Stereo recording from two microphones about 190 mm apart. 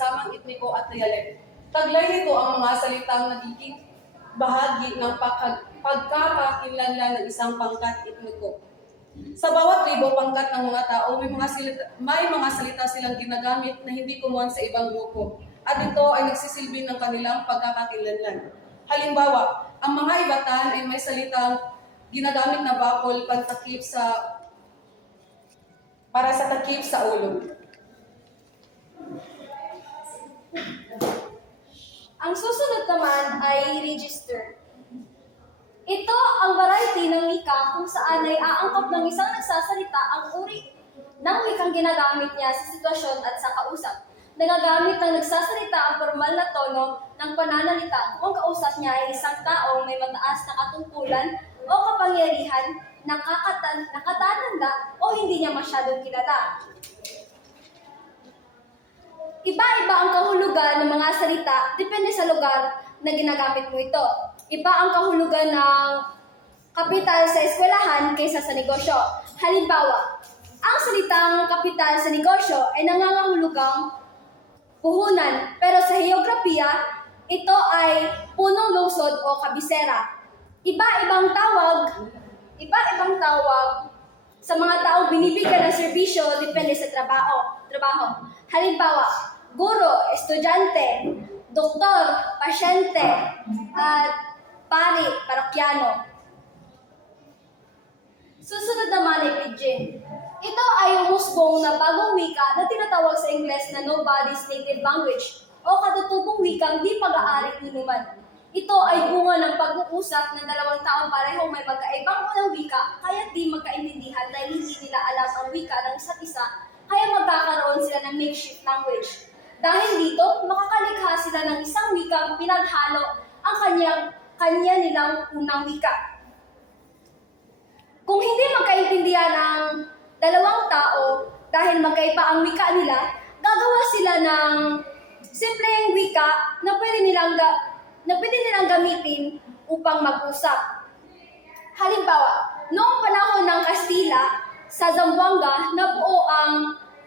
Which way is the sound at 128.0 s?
10° left (ahead or behind).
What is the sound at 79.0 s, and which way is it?
A woman's voice, 15° left (ahead or behind).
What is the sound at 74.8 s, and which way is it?
A woman's voice, 15° left (ahead or behind).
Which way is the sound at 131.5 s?
10° left (ahead or behind).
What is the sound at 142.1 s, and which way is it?
A woman's voice, 10° left (ahead or behind).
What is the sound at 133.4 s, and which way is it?
Female singing, 20° left (ahead or behind).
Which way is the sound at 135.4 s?
10° left (ahead or behind).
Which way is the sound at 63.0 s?
15° left (ahead or behind).